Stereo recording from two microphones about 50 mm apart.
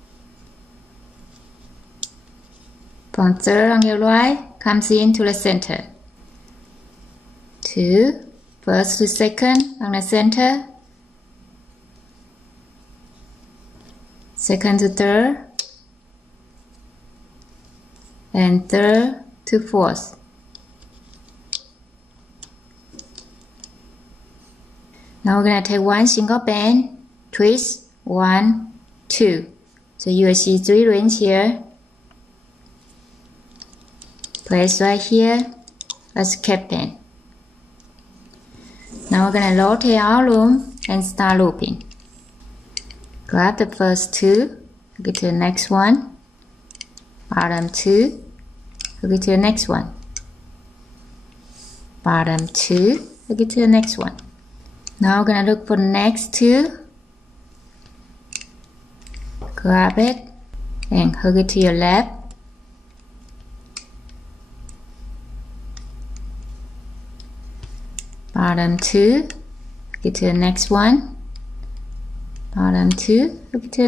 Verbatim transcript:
Pointer on your right comes into the center. Two, first to second on the center. Second to third. And third to fourth. Now we're going to take one single band, twist, one, two. So you will see three rings here. Place right here as cap band. Now we're going to rotate our loom and start looping. Grab the first two, go to the next one. Bottom two, go to the next one. Bottom two, go to the next one. Now we're going to look for the next two. Grab it and hook it to your left. Bottom two, get to the next one. Bottom two, hook it to the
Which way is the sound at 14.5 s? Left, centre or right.
Left.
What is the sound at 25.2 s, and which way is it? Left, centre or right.
Speech, left.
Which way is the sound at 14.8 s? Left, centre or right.
Centre.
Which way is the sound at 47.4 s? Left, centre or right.
Left.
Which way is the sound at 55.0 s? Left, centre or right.
Left.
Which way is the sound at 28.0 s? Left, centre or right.
Left.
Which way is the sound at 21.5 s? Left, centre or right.
Right.